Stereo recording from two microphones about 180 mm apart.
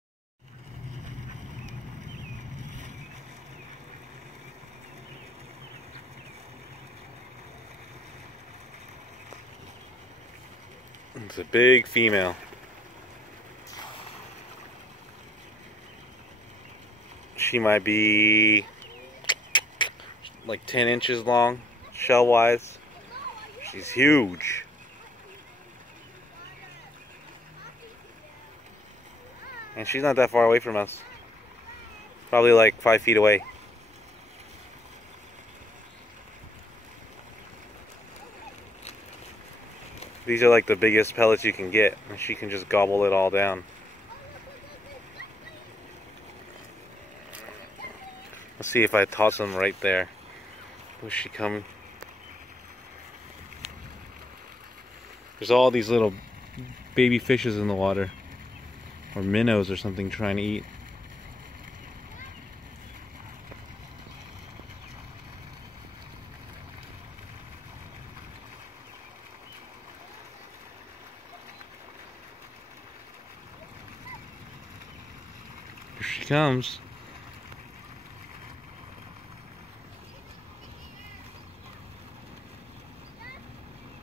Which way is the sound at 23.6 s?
15° left (ahead or behind).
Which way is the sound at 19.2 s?
25° left (ahead or behind).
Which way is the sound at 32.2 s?
15° left (ahead or behind).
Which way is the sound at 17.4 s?
15° left (ahead or behind).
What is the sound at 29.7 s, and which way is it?
Speech, 15° left (ahead or behind).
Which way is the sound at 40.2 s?
15° left (ahead or behind).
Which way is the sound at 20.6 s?
30° left (ahead or behind).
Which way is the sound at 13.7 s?
25° left (ahead or behind).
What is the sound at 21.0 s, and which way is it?
Speech, 25° left (ahead or behind).